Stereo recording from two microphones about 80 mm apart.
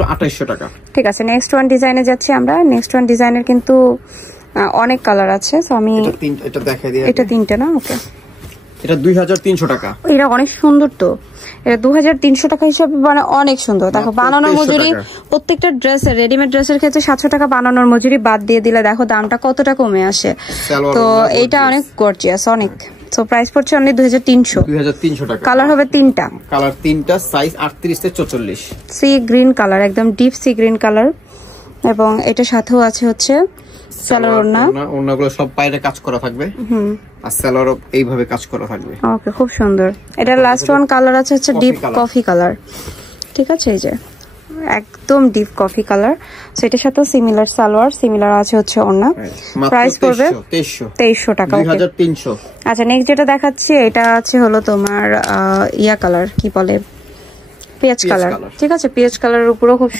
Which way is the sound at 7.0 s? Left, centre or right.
Left.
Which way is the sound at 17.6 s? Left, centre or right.
Left.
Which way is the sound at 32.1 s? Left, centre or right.
Left.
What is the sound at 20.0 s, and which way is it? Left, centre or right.
Speech, left.